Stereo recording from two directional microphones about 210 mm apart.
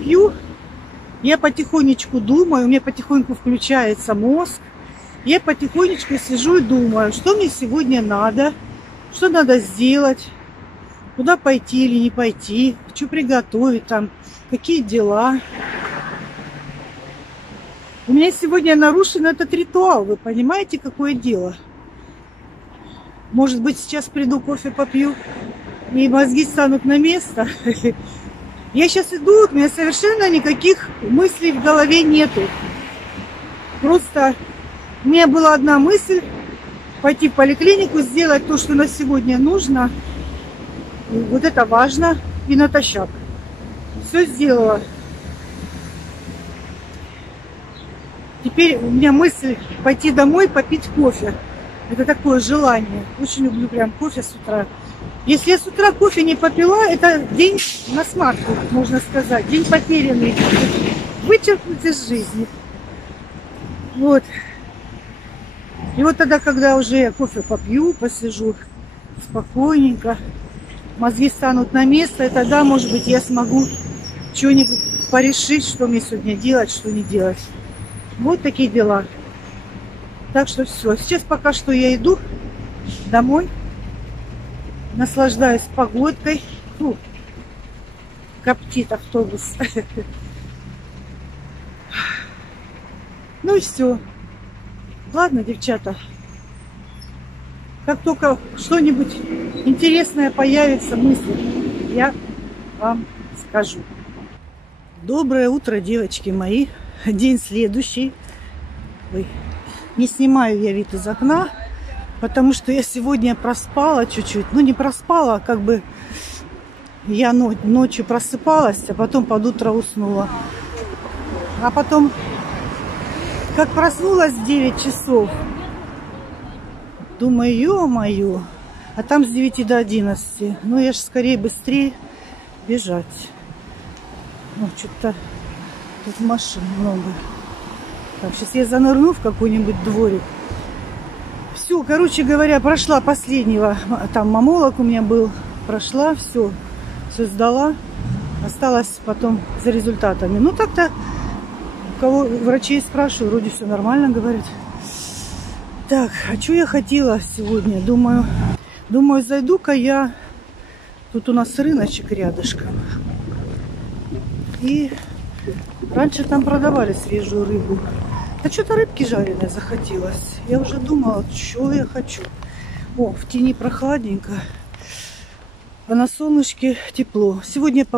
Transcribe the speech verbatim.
Пью, я потихонечку думаю, у меня потихоньку включается мозг. Я потихонечку сижу и думаю, что мне сегодня надо, что надо сделать, куда пойти или не пойти, что приготовить там, какие дела. У меня сегодня нарушен этот ритуал, вы понимаете, какое дело? Может быть, сейчас приду, кофе попью, и мозги станут на место. Я сейчас иду, у меня совершенно никаких мыслей в голове нету. Просто у меня была одна мысль, пойти в поликлинику, сделать то, что на сегодня нужно. И вот это важно. И натощак. Все сделала. Теперь у меня мысль пойти домой, попить кофе. Это такое желание. Очень люблю прям кофе с утра. Если я с утра кофе не попила, это день на смарку, можно сказать. День потерянный. Вычеркнуть из жизни. Вот. И вот тогда, когда уже я кофе попью, посижу спокойненько, мозги станут на место, и тогда, может быть, я смогу что-нибудь порешить, что мне сегодня делать, что не делать. Вот такие дела. Так что все. Сейчас пока что я иду домой. Наслаждаюсь погодкой. Фу, коптит автобус. Ну и все. Ладно, девчата. Как только что-нибудь интересное появится, мысли, я вам скажу. Доброе утро, девочки мои. День следующий. Ой, не снимаю я вид из окна, потому что я сегодня проспала чуть-чуть. Ну, не проспала, как бы я ночью просыпалась, а потом под утро уснула. А потом, как проснулась в девять часов, думаю, ё-моё, а там с девяти до одиннадцати. Ну, я же скорее быстрее бежать. Ну, что-то тут машин много. Так, сейчас я занырну в какой-нибудь дворик. Все, короче говоря, прошла последнего. Там мамолог у меня был. Прошла, все. Все сдала. Осталось потом за результатами. Ну, так-то, у кого врачей спрашиваю, вроде все нормально, говорят. Так, а что я хотела сегодня? Думаю, думаю, зайду-ка я. Тут у нас рыночек рядышком. И раньше там продавали свежую рыбу. А что-то рыбки жареной захотелось. Я уже думала, что я хочу. О, в тени прохладненько, а на солнышке тепло. Сегодня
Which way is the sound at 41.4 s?
5° right (ahead or behind).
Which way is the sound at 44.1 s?
5° right (ahead or behind).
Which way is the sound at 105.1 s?
5° left (ahead or behind).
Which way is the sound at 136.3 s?
15° right (ahead or behind).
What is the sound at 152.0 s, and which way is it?
Speech, centre (ahead or behind).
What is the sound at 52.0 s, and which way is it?
Speech, 5° right (ahead or behind).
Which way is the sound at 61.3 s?
5° right (ahead or behind).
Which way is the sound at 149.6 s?
10° right (ahead or behind).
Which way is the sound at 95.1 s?
5° right (ahead or behind).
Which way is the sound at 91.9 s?
5° right (ahead or behind).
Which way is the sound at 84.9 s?
5° right (ahead or behind).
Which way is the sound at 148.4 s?
10° right (ahead or behind).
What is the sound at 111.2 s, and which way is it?
Speech, 5° left (ahead or behind).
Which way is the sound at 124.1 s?
10° right (ahead or behind).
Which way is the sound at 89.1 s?
Centre (ahead or behind).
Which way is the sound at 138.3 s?
10° right (ahead or behind).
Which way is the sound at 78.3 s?
5° right (ahead or behind).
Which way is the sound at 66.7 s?
5° right (ahead or behind).